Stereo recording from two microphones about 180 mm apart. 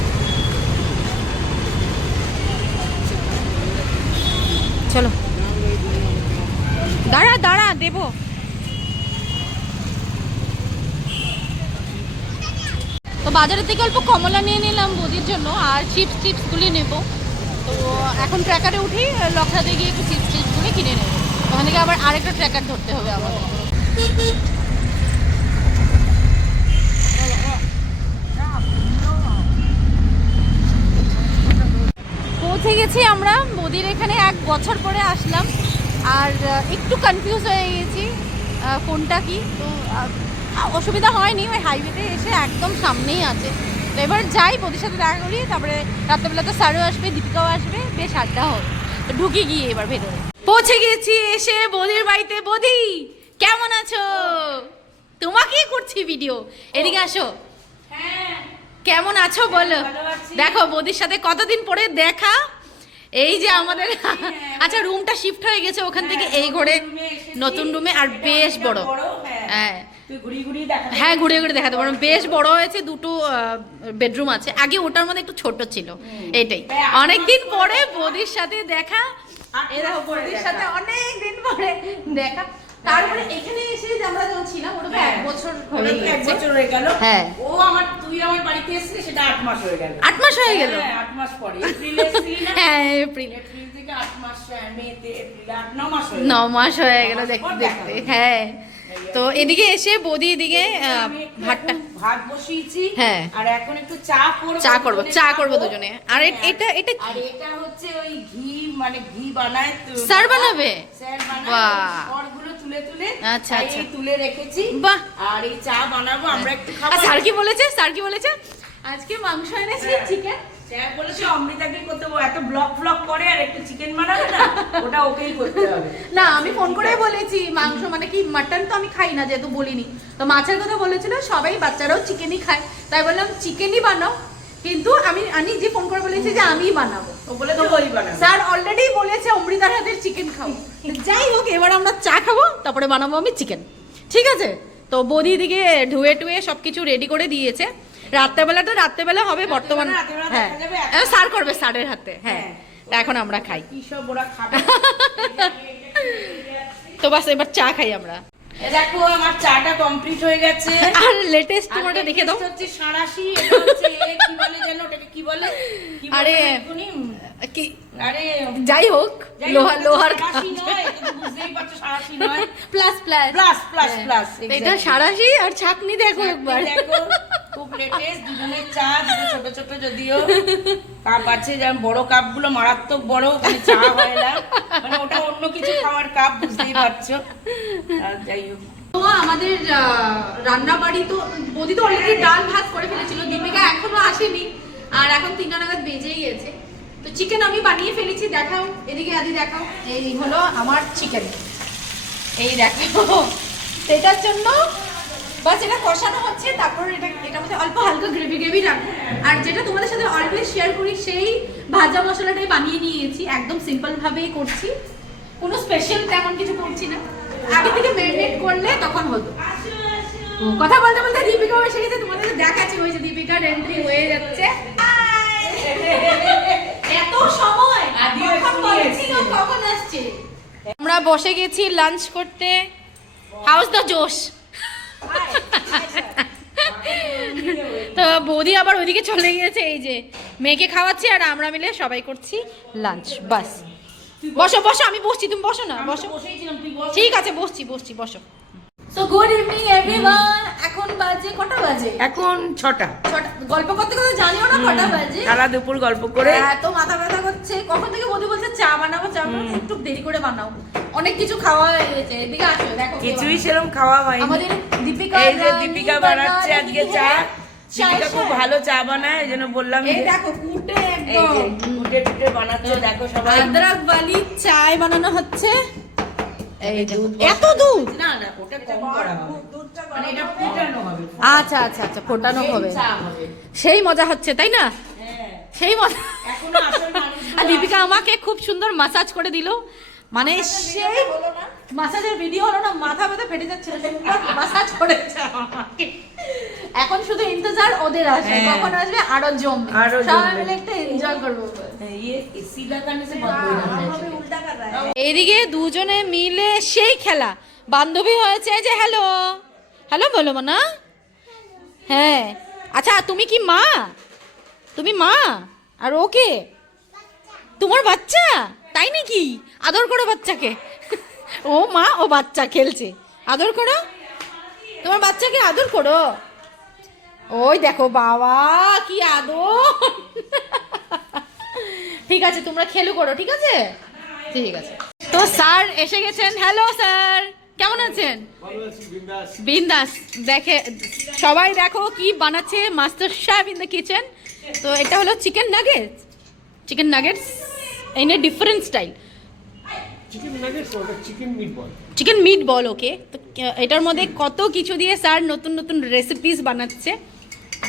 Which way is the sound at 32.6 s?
10° right (ahead or behind).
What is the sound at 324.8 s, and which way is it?
A woman's voice, 25° left (ahead or behind).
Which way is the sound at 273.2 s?
55° left (ahead or behind).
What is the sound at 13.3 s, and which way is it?
Speech, centre (ahead or behind).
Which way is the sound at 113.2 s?
10° left (ahead or behind).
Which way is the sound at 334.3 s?
15° left (ahead or behind).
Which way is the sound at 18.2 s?
Centre (ahead or behind).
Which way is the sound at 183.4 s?
10° left (ahead or behind).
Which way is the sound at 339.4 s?
5° left (ahead or behind).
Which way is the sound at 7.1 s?
10° left (ahead or behind).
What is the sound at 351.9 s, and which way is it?
A woman's voice, 5° right (ahead or behind).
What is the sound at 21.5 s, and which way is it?
Speech, centre (ahead or behind).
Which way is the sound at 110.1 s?
Centre (ahead or behind).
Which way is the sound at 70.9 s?
5° left (ahead or behind).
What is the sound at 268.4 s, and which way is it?
A woman's voice, 5° left (ahead or behind).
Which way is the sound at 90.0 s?
5° right (ahead or behind).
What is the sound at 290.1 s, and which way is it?
A woman's voice, 20° right (ahead or behind).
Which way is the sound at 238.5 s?
Centre (ahead or behind).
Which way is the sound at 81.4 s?
Centre (ahead or behind).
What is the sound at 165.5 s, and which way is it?
A woman's voice, 15° left (ahead or behind).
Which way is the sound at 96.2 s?
5° right (ahead or behind).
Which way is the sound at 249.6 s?
10° right (ahead or behind).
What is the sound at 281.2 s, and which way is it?
A woman's voice, 15° left (ahead or behind).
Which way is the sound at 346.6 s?
5° left (ahead or behind).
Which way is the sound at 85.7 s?
25° right (ahead or behind).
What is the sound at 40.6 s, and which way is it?
Speech, 5° left (ahead or behind).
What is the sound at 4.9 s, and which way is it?
Speech, 15° left (ahead or behind).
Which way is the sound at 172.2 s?
20° left (ahead or behind).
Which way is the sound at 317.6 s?
10° left (ahead or behind).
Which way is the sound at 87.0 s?
20° right (ahead or behind).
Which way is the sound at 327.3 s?
15° left (ahead or behind).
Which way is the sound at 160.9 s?
10° left (ahead or behind).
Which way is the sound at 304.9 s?
Centre (ahead or behind).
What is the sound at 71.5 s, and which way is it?
A woman's voice, centre (ahead or behind).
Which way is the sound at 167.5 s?
15° left (ahead or behind).